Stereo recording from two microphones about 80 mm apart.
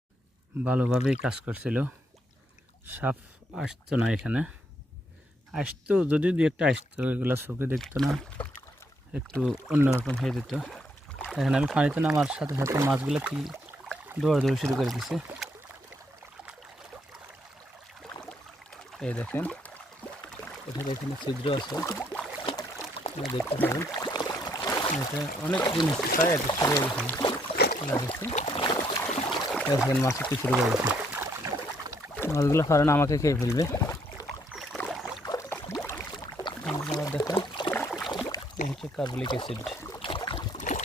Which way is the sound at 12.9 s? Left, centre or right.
Centre.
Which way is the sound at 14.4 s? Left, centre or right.
Centre.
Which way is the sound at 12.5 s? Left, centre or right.
Right.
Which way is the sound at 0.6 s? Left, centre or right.
Centre.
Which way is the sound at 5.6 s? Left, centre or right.
Centre.